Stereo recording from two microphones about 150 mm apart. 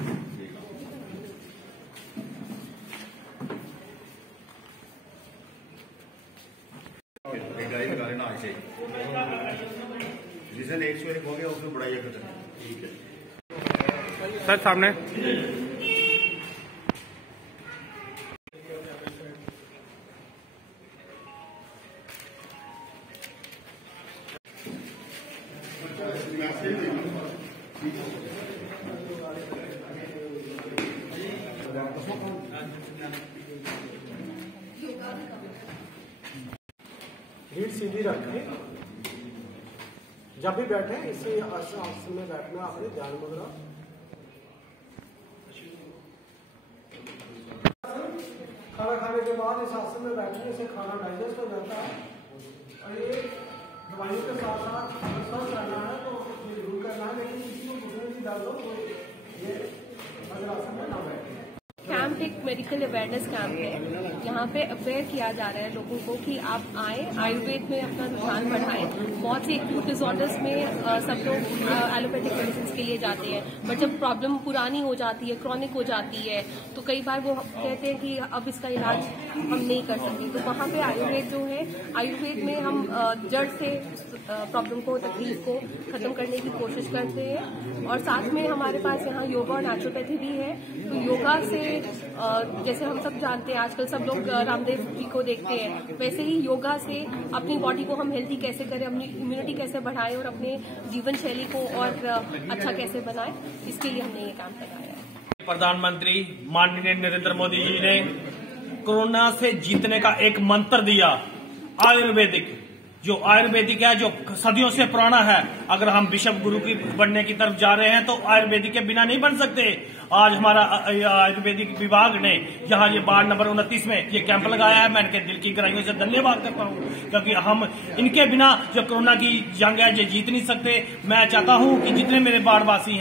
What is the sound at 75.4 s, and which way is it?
A woman's voice, 5° left (ahead or behind).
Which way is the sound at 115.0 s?
45° left (ahead or behind).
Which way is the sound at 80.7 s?
55° left (ahead or behind).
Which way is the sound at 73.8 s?
10° left (ahead or behind).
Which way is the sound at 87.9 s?
15° left (ahead or behind).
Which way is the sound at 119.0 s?
45° left (ahead or behind).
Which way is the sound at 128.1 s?
50° left (ahead or behind).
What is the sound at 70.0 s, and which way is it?
A woman's voice, 45° left (ahead or behind).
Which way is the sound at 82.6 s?
15° left (ahead or behind).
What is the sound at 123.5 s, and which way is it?
A man's voice, 45° left (ahead or behind).